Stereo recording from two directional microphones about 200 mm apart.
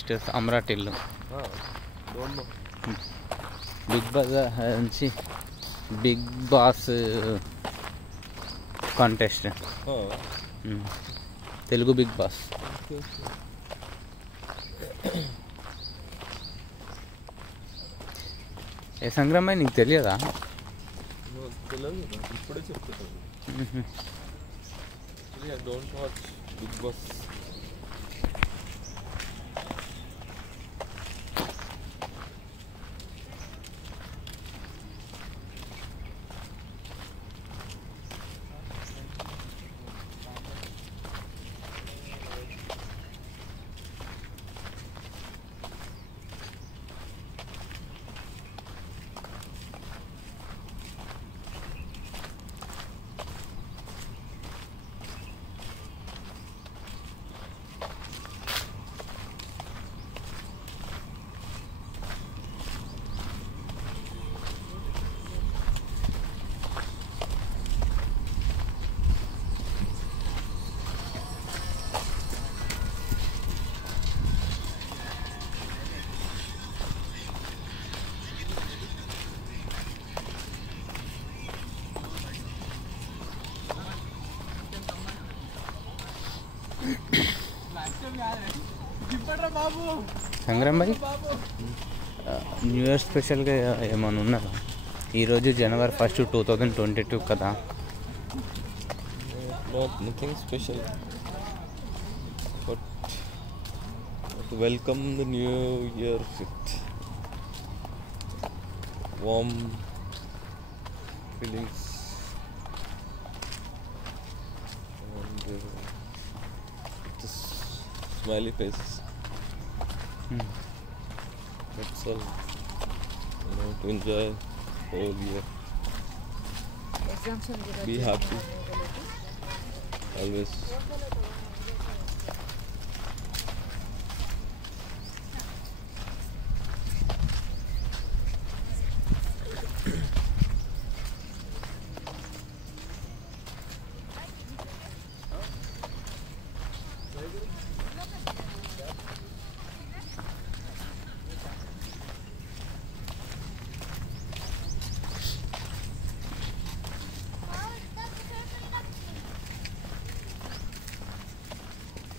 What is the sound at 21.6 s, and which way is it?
Speech, 10° right (ahead or behind).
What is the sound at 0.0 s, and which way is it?
Speech, centre (ahead or behind).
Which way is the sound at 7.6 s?
10° right (ahead or behind).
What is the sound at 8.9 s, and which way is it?
Speech, 10° left (ahead or behind).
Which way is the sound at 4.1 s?
20° left (ahead or behind).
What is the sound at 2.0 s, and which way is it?
Walk, 10° right (ahead or behind).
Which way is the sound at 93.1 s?
10° left (ahead or behind).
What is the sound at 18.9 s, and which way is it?
Speech, 10° left (ahead or behind).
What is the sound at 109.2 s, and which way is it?
Speech, 40° right (ahead or behind).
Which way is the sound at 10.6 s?
10° left (ahead or behind).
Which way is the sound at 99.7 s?
35° right (ahead or behind).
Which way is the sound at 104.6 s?
45° right (ahead or behind).